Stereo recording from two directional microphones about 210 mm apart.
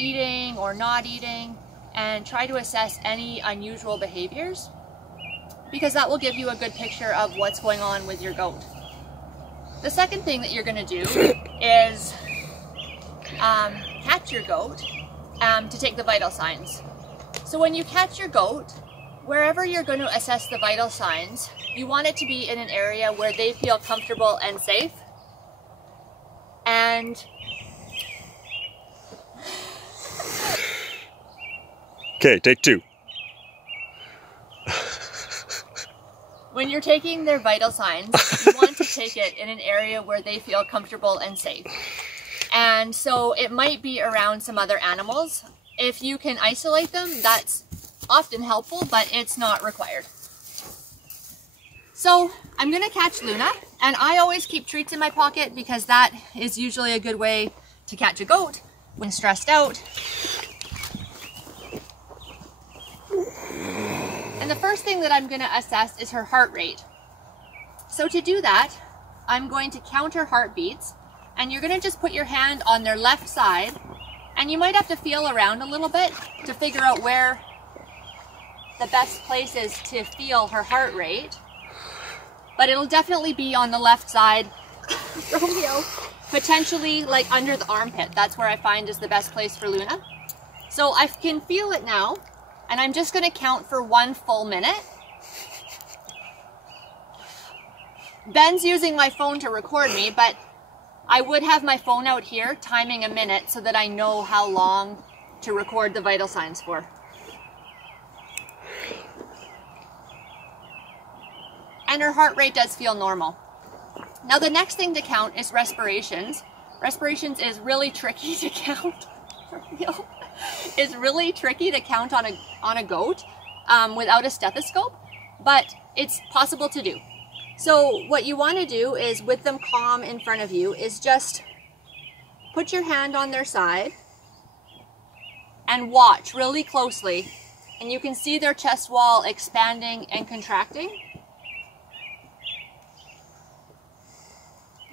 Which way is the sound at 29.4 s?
Centre (ahead or behind).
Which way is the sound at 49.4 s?
20° right (ahead or behind).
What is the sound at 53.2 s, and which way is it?
Speech, 10° right (ahead or behind).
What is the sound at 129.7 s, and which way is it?
Speech, 25° right (ahead or behind).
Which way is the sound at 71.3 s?
Centre (ahead or behind).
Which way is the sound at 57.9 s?
10° right (ahead or behind).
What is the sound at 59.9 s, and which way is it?
Speech, 30° right (ahead or behind).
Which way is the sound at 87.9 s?
Centre (ahead or behind).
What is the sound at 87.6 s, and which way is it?
Speech, 20° right (ahead or behind).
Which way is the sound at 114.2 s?
Centre (ahead or behind).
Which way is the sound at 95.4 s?
55° right (ahead or behind).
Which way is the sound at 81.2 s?
5° right (ahead or behind).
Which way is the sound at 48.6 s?
20° right (ahead or behind).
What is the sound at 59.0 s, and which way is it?
A woman's voice, centre (ahead or behind).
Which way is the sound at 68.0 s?
Centre (ahead or behind).